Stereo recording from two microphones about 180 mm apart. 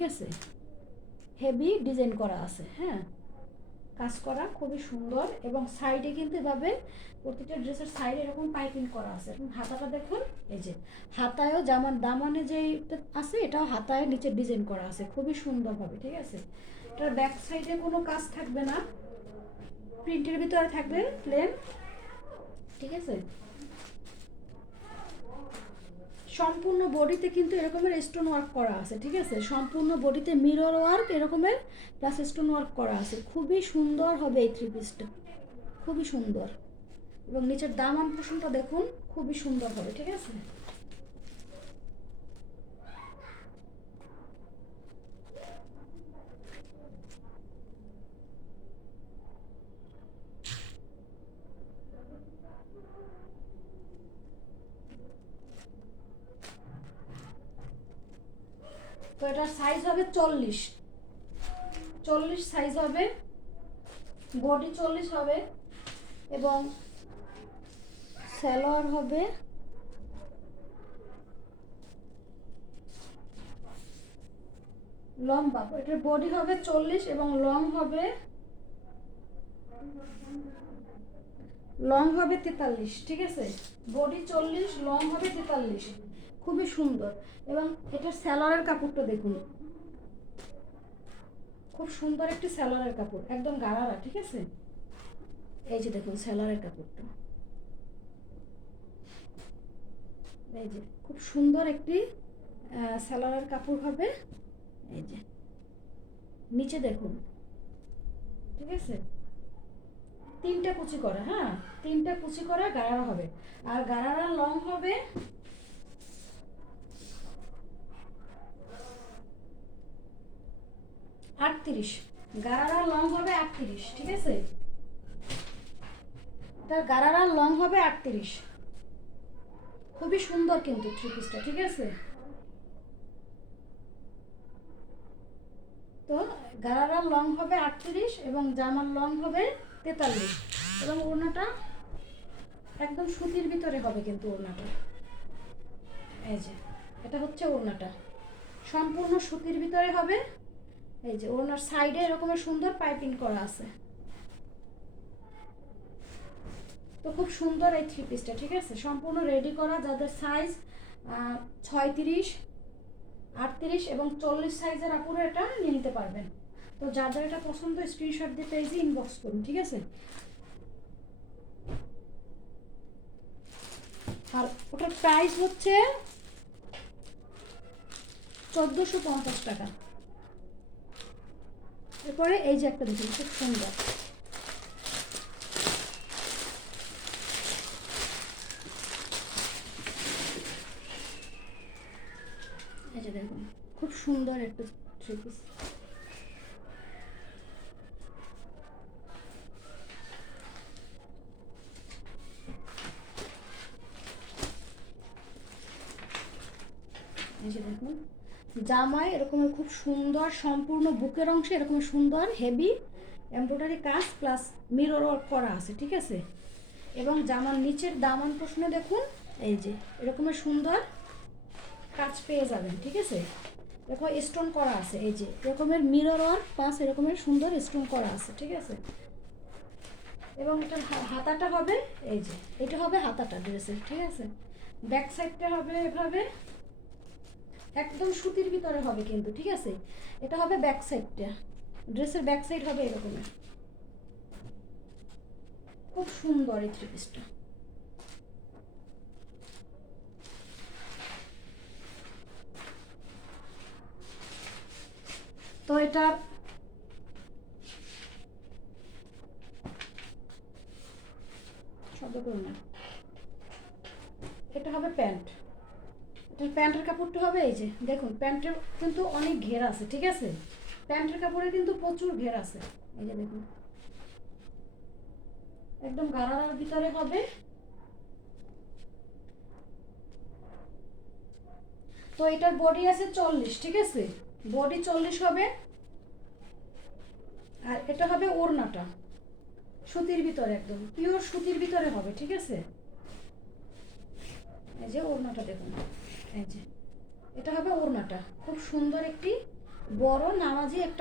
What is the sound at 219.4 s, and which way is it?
A woman's voice, 40° left (ahead or behind).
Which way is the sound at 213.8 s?
40° left (ahead or behind).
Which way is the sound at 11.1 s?
40° left (ahead or behind).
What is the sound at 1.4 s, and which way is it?
A woman's voice, 30° left (ahead or behind).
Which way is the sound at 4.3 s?
35° left (ahead or behind).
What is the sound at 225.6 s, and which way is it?
A woman's voice, 35° left (ahead or behind).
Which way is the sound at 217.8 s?
45° left (ahead or behind).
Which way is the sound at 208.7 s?
40° left (ahead or behind).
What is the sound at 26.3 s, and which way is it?
A woman's voice, 45° left (ahead or behind).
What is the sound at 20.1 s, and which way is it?
A woman's voice, 40° left (ahead or behind).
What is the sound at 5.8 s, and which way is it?
A woman's voice, 40° left (ahead or behind).